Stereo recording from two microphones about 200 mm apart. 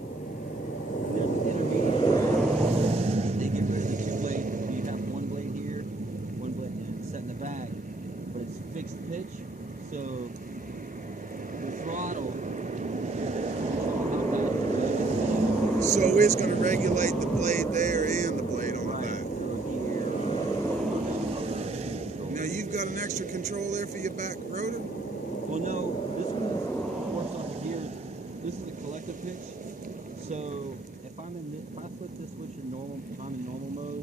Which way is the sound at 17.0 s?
35° right (ahead or behind).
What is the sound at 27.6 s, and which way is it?
Vehicle, 35° right (ahead or behind).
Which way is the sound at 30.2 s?
35° right (ahead or behind).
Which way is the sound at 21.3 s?
30° right (ahead or behind).